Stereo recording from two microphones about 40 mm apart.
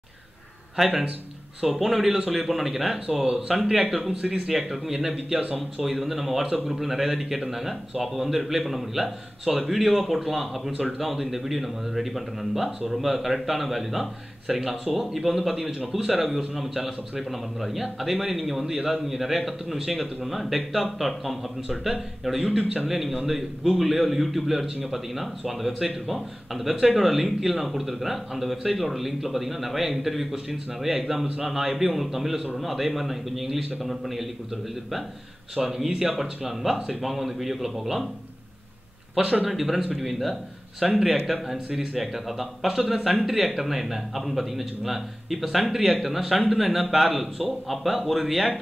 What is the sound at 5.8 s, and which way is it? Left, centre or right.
Speech, centre.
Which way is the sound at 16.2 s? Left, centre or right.
Centre.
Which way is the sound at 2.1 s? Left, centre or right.
Centre.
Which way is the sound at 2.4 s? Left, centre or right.
Centre.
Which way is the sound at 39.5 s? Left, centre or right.
Centre.